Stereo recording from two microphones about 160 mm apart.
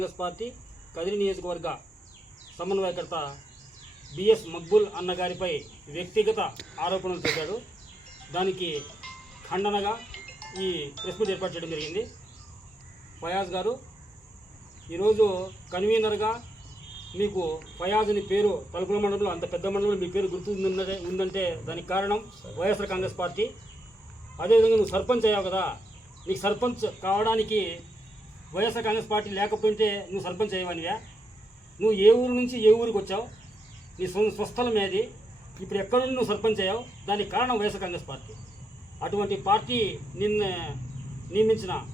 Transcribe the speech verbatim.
Congress party Kadiri నియోజకవర్గ సమన్వయకర్త BS Maqbool అన్నగారిపై వ్యక్తిగత ఆరోపణలు చేశాడు. దానికి ఖండనగా ఈ ప్రెస్ మీట్ ఏర్పాటు చేయడం జరిగింది. ఫయాజ్ గారు, ఈరోజు కన్వీనర్గా మీకు ఫయాజ్ అని పేరు తలుపుల మండలంలో అంత పెద్ద మండలంలో మీ పేరు గుర్తు ఉందంటే దానికి కారణం వైఎస్ఆర్ కాంగ్రెస్ పార్టీ. అదేవిధంగా నువ్వు సర్పంచ్ అయ్యావు కదా, నీకు సర్పంచ్ కావడానికి వైఎస్ఆర్ కాంగ్రెస్ పార్టీ లేకపోతే నువ్వు సర్పంచ్ అయ్యేవానివా? నువ్వు ఏ ఊరు నుంచి ఏ ఊరికి వచ్చావు? నీ స్వస్థలం ఏది? ఇప్పుడు ఎక్కడుండి నువ్వు సర్పంచ్ అయ్యావు? దానికి కారణం వైఎస్ఆర్ కాంగ్రెస్ పార్టీ. అటువంటి పార్టీ నిన్న నియమించిన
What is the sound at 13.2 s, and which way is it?
Speech, 15° left (ahead or behind).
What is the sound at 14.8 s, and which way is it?
Speech, 15° left (ahead or behind).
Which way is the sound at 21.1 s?
15° left (ahead or behind).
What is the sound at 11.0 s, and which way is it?
Speech, 5° left (ahead or behind).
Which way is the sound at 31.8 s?
15° left (ahead or behind).